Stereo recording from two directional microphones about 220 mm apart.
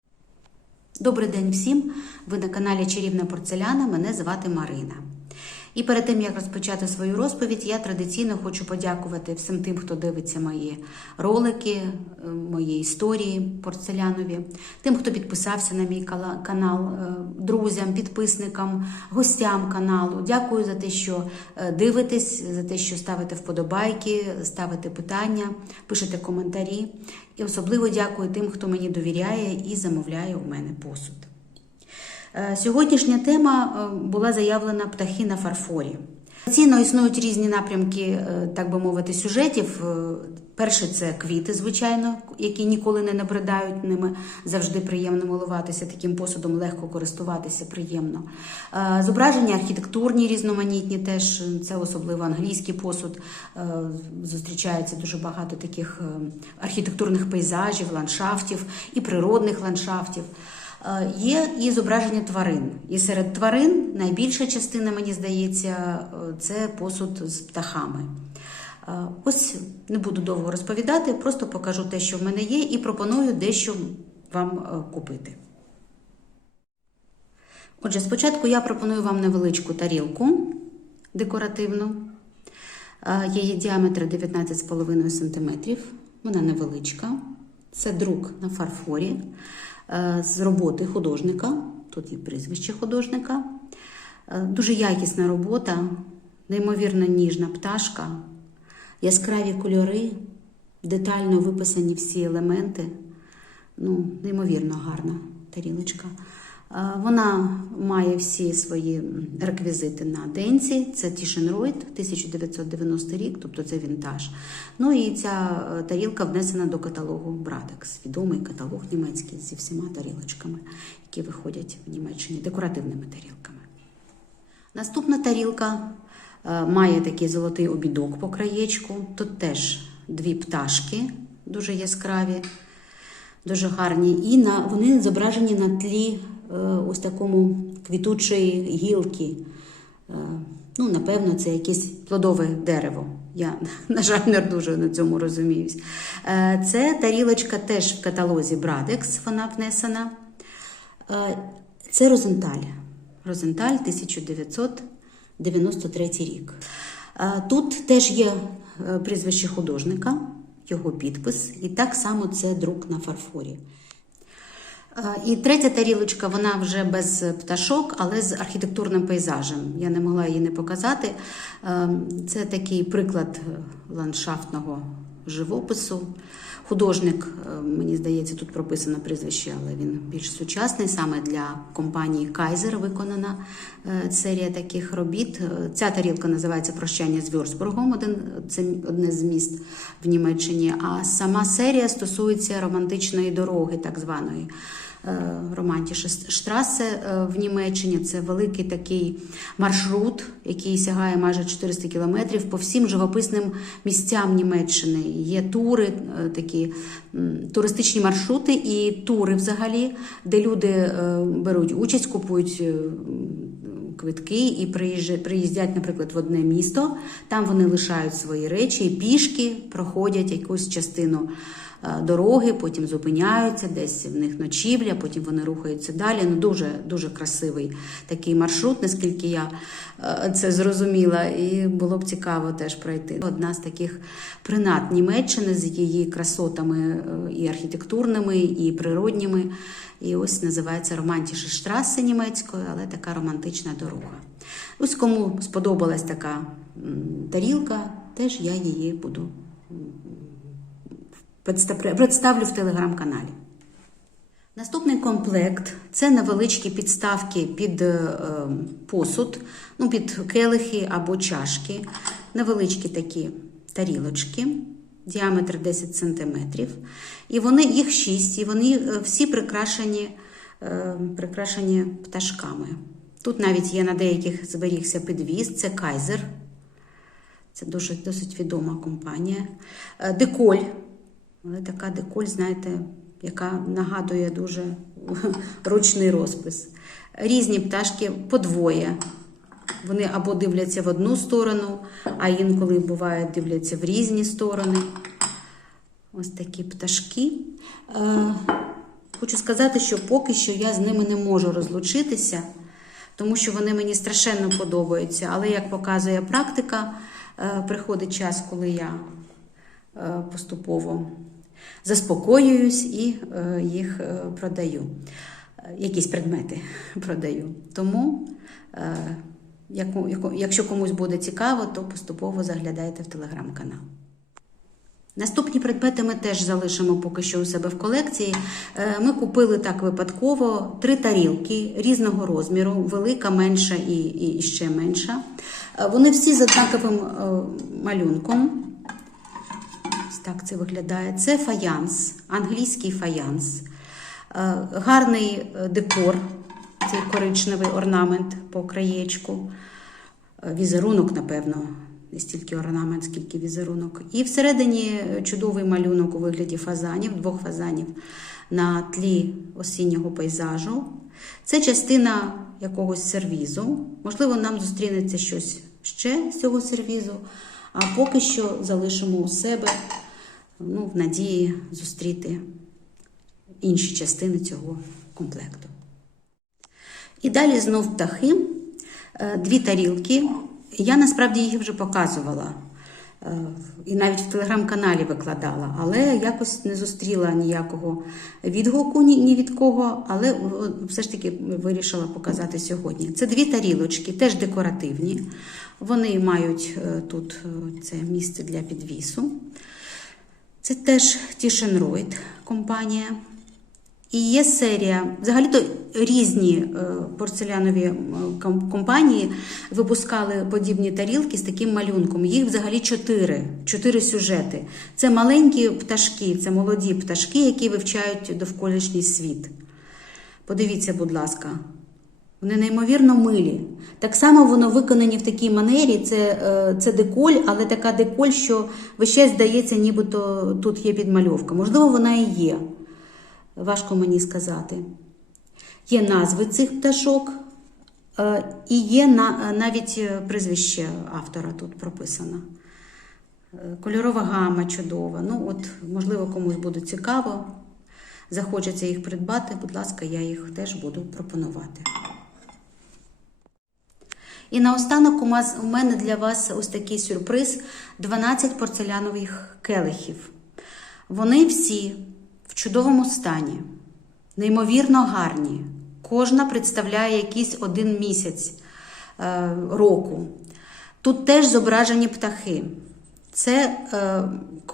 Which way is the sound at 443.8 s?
Centre (ahead or behind).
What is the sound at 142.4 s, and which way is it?
A man's voice, 5° right (ahead or behind).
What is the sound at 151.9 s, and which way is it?
A woman's voice, 25° right (ahead or behind).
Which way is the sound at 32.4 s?
5° right (ahead or behind).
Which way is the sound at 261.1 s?
Centre (ahead or behind).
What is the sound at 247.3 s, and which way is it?
A woman's voice, 20° right (ahead or behind).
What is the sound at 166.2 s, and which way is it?
A woman's voice, 5° right (ahead or behind).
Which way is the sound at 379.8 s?
5° right (ahead or behind).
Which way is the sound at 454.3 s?
Centre (ahead or behind).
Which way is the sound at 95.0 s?
5° right (ahead or behind).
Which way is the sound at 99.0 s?
25° right (ahead or behind).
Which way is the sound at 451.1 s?
15° right (ahead or behind).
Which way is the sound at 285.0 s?
10° right (ahead or behind).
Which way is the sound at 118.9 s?
15° right (ahead or behind).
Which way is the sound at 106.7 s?
10° right (ahead or behind).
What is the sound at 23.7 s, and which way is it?
A woman's voice, centre (ahead or behind).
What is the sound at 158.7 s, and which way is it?
A woman's voice, 10° right (ahead or behind).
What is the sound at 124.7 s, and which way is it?
A woman's voice, 5° right (ahead or behind).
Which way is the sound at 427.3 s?
15° right (ahead or behind).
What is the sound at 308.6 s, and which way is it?
A woman's voice, centre (ahead or behind).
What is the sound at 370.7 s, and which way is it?
A woman's voice, centre (ahead or behind).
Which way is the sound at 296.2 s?
Centre (ahead or behind).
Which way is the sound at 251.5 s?
10° right (ahead or behind).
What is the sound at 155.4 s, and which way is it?
A woman's voice, 25° right (ahead or behind).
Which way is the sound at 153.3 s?
Centre (ahead or behind).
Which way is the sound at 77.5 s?
5° right (ahead or behind).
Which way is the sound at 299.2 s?
10° right (ahead or behind).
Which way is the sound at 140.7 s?
25° right (ahead or behind).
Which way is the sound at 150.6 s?
25° right (ahead or behind).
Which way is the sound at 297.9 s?
25° right (ahead or behind).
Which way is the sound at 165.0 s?
10° right (ahead or behind).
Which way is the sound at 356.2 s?
5° right (ahead or behind).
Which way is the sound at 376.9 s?
Centre (ahead or behind).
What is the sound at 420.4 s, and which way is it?
A woman's voice, 5° right (ahead or behind).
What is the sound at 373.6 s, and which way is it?
A woman's voice, 5° right (ahead or behind).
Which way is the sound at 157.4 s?
25° right (ahead or behind).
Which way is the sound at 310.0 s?
Centre (ahead or behind).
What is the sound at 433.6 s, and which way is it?
Speech, 15° right (ahead or behind).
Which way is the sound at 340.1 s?
Centre (ahead or behind).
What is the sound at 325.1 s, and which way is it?
A woman's voice, 5° right (ahead or behind).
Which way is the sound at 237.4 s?
Centre (ahead or behind).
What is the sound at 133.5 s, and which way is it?
A woman's voice, 5° right (ahead or behind).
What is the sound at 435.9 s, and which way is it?
Speech, 15° right (ahead or behind).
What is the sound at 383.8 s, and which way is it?
A woman's voice, 10° right (ahead or behind).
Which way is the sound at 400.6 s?
Centre (ahead or behind).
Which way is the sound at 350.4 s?
5° right (ahead or behind).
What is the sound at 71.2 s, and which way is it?
A man's voice, 5° right (ahead or behind).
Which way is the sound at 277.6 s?
Centre (ahead or behind).